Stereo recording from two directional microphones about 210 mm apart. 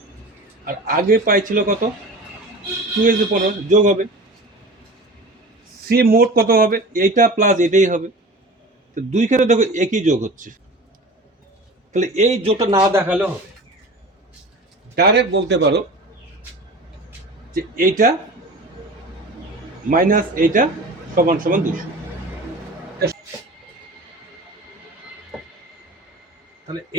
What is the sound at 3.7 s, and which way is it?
Speech, 35° right (ahead or behind).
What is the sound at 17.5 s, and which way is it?
Speech, 45° right (ahead or behind).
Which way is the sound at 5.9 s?
45° right (ahead or behind).